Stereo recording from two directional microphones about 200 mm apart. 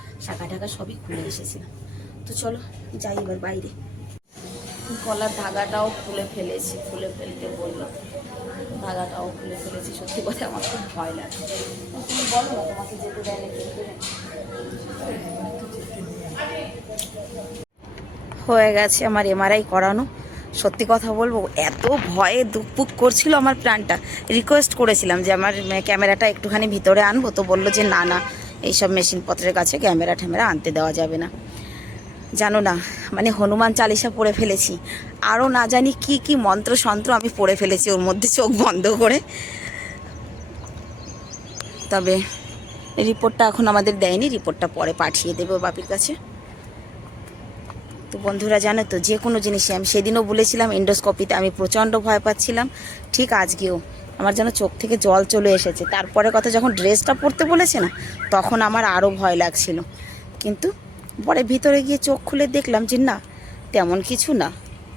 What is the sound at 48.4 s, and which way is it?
Speech, 5° right (ahead or behind).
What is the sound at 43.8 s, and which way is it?
Speech, 5° right (ahead or behind).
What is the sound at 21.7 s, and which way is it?
Speech, 10° right (ahead or behind).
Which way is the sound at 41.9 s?
15° right (ahead or behind).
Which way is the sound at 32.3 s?
10° right (ahead or behind).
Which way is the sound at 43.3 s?
25° right (ahead or behind).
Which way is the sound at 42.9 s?
30° right (ahead or behind).